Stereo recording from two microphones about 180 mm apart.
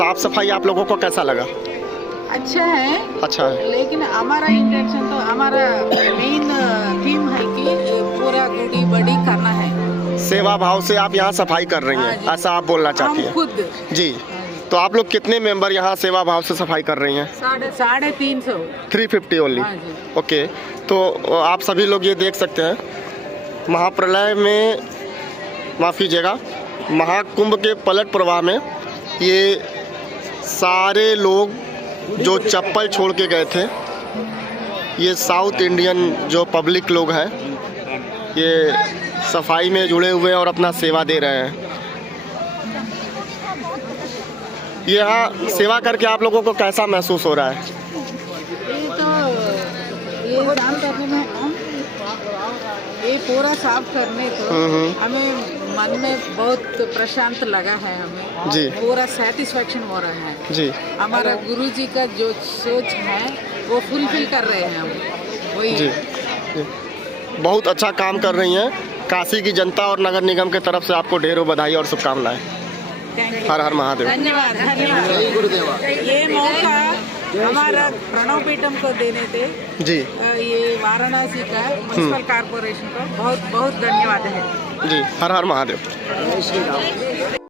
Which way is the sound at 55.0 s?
30° right (ahead or behind).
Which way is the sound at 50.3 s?
30° right (ahead or behind).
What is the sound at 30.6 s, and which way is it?
Speech, 5° left (ahead or behind).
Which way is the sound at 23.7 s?
5° left (ahead or behind).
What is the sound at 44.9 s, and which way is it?
Speech, centre (ahead or behind).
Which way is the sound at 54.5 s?
15° right (ahead or behind).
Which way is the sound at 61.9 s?
30° right (ahead or behind).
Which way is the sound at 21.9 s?
10° right (ahead or behind).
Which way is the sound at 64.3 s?
35° right (ahead or behind).